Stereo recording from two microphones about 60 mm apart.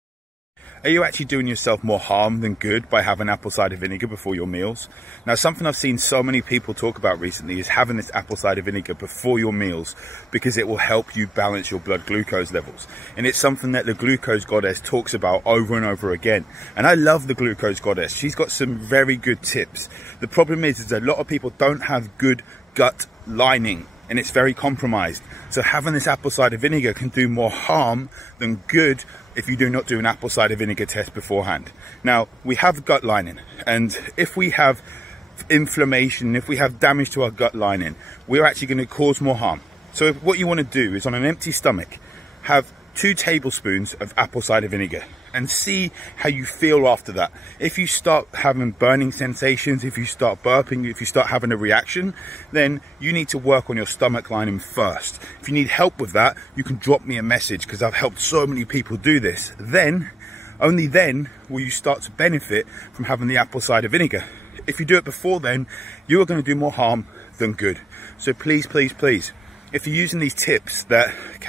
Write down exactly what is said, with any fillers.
Are you actually doing yourself more harm than good by having apple cider vinegar before your meals? Now, something I've seen so many people talk about recently is having this apple cider vinegar before your meals because it will help you balance your blood glucose levels. And it's something that the glucose goddess talks about over and over again. And I love the glucose goddess. She's got some very good tips. The problem is, is that a lot of people don't have good gut lining, and it's very compromised. So having this apple cider vinegar can do more harm than good if you do not do an apple cider vinegar test beforehand. Now, we have gut lining, and if we have inflammation, if we have damage to our gut lining, we're actually going to cause more harm. So what you want to do is, on an empty stomach, have two tablespoons of apple cider vinegar and see how you feel after that. If you start having burning sensations, if you start burping, if you start having a reaction, then you need to work on your stomach lining first. If you need help with that, you can drop me a message, because I've helped so many people do this. Then, only then will you start to benefit from having the apple cider vinegar. If you do it before then, you are going to do more harm than good. So please, please, please, if you're using these tips that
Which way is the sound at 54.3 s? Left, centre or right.
Left.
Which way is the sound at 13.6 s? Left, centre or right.
Left.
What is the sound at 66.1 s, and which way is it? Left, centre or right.
Speech, left.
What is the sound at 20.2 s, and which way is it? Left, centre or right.
A man's voice, left.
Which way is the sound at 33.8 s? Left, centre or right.
Left.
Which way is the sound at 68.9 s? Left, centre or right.
Left.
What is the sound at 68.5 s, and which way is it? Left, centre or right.
Speech, left.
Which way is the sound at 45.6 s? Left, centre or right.
Left.